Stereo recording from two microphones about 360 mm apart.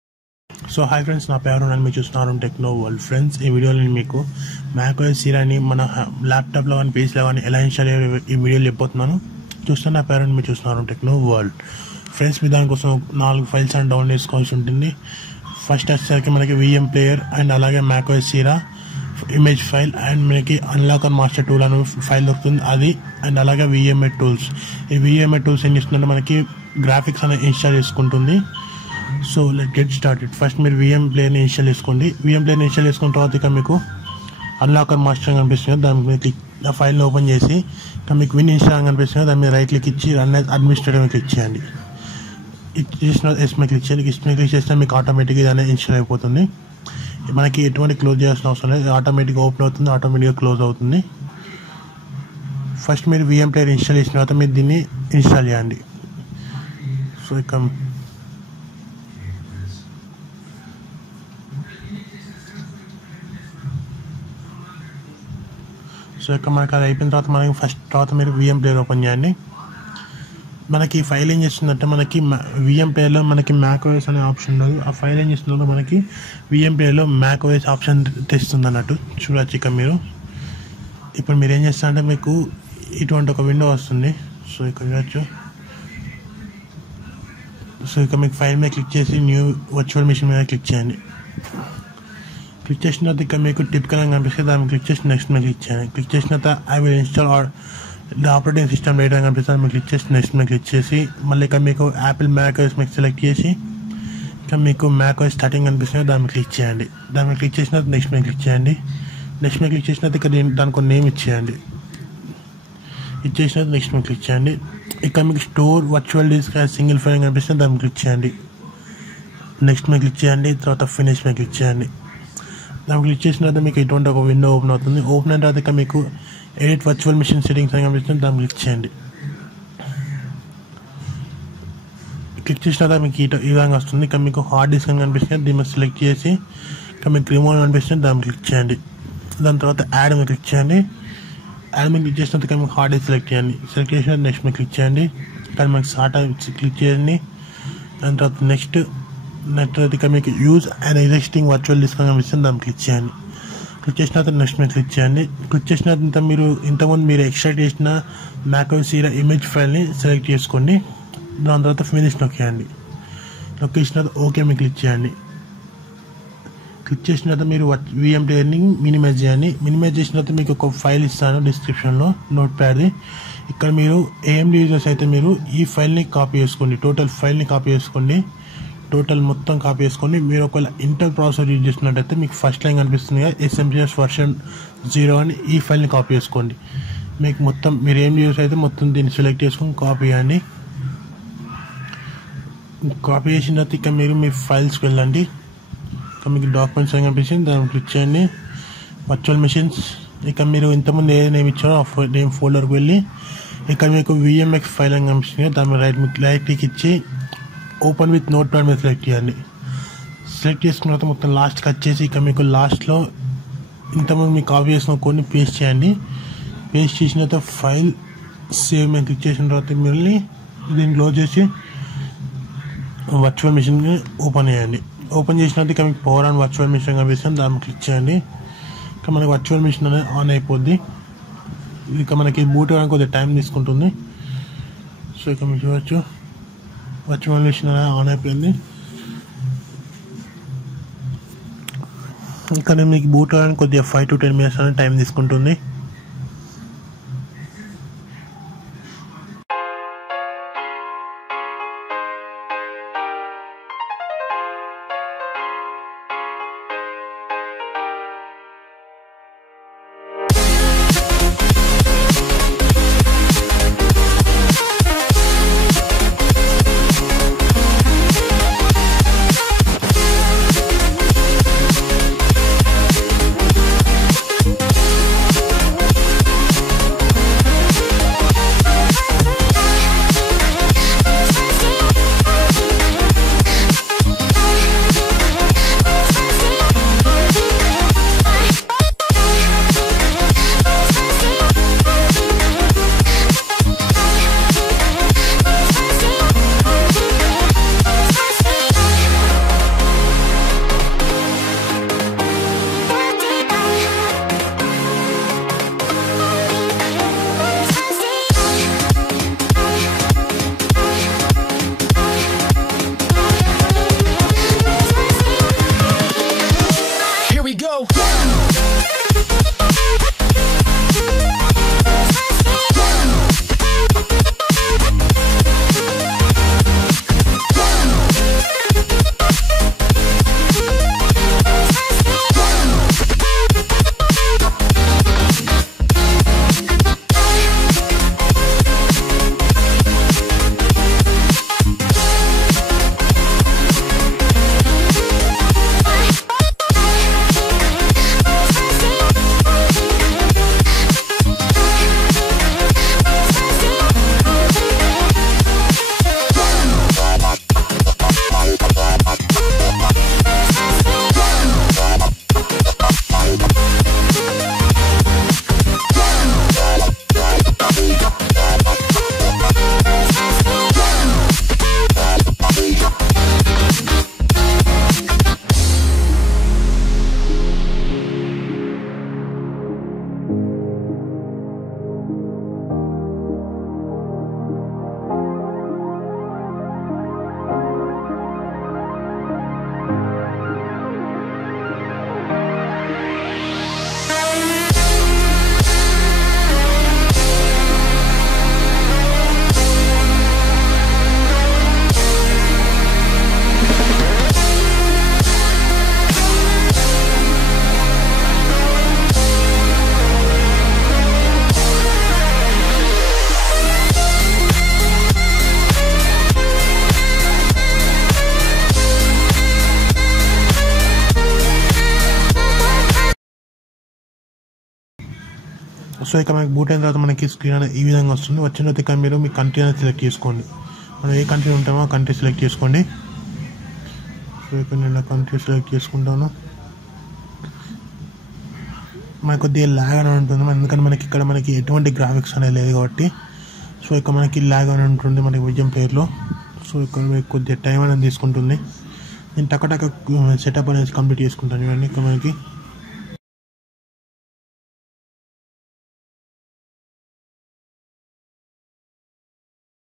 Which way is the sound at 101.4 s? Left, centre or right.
Right.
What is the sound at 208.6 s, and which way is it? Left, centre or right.
Speech, right.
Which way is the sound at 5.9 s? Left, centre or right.
Right.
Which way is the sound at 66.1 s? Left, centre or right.
Right.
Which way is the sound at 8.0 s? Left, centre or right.
Right.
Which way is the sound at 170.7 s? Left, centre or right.
Centre.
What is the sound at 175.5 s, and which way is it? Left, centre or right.
Speech, centre.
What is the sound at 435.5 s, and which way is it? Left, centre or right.
Speech, right.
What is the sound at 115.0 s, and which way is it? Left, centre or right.
Speech, right.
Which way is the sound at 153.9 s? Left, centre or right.
Right.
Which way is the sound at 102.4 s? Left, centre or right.
Right.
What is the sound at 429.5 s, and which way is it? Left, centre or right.
Speech, centre.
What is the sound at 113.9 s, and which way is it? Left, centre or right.
A man's voice, right.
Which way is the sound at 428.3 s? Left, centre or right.
Right.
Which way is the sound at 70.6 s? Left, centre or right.
Centre.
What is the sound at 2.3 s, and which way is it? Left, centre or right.
A man's voice, right.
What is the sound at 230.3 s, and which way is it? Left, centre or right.
Speech, right.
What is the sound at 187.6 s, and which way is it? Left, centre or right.
A man's voice, centre.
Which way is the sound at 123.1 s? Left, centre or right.
Centre.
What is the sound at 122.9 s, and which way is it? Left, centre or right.
Speech, right.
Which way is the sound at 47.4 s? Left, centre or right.
Centre.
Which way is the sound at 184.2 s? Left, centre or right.
Right.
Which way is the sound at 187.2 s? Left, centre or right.
Right.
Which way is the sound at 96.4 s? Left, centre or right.
Centre.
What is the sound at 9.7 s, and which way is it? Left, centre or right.
A man's voice, right.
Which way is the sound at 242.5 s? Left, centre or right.
Right.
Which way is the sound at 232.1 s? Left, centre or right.
Centre.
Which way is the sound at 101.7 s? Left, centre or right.
Right.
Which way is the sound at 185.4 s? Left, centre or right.
Centre.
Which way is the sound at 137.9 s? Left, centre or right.
Right.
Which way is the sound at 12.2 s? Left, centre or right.
Centre.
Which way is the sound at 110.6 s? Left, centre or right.
Right.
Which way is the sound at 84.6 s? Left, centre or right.
Right.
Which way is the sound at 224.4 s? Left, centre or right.
Centre.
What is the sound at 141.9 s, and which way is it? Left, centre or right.
Speech, right.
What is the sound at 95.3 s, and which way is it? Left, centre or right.
A man's voice, right.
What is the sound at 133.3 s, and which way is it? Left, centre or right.
Speech, right.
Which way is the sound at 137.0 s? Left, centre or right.
Right.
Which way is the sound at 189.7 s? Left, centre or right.
Right.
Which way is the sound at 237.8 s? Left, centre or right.
Right.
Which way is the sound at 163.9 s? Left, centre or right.
Right.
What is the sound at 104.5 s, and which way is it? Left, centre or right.
A man's voice, right.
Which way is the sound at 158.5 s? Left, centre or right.
Right.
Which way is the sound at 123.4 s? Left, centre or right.
Right.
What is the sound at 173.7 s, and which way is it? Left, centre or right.
A man's voice, right.